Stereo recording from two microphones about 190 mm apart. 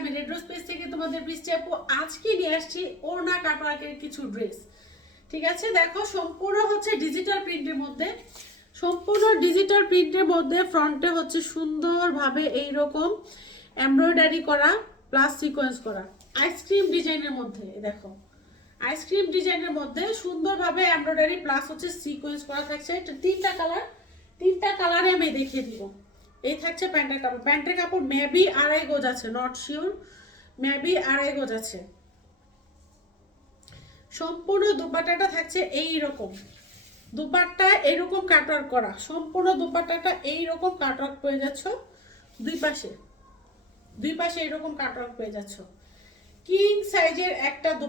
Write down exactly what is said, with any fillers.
Red rose page থেকে তোমাদের বৃষ্টি আপু আজকে নিয়ে আসছি ওড়না কাটওয়ার্কের কিছু ড্রেস। ঠিক আছে, দেখো সম্পূর্ণ হচ্ছে ডিজিটাল প্রিন্টের মধ্যে, সম্পূর্ণ ডিজিটাল প্রিন্টের মধ্যে ফ্রন্টে হচ্ছে সুন্দরভাবে এইরকম এমব্রয়ডারি করা প্লাস সিকোয়েন্স করা আইসক্রিম ডিজাইনের মধ্যে। দেখো আইসক্রিম ডিজাইনের মধ্যে সুন্দরভাবে এমব্রয়ডারি প্লাস হচ্ছে সিকোয়েন্স করা থাকছে। এটা তিনটা কালার, তিনটা কালারে আমি দেখিয়ে দিব। এই থাকছে প্যান্টের কাপড়, প্যান্টের কাপড় মেবি আড়াই গজ আছে, নট শিওর, মেবি আড়াই গজ আছে। সম্পূর্ণ দুপাট্টাটা থাকছে এইরকম, দুপাট্টা এইরকম কাটওয়ার্ক করা, সম্পূর্ণ দুপাট্টাটা এইরকম কাটওয়ার্ক পেয়ে যাচ্ছ, দুই পাশে দুই পাশে এইরকম কাটওয়ার্ক পেয়ে যাচ্ছ। কিং সাইজের একটা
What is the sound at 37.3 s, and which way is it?
A woman's voice, 20° left (ahead or behind).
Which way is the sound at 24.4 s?
15° left (ahead or behind).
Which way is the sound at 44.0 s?
20° left (ahead or behind).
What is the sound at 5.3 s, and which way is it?
A woman's voice, 20° left (ahead or behind).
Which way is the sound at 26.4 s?
20° left (ahead or behind).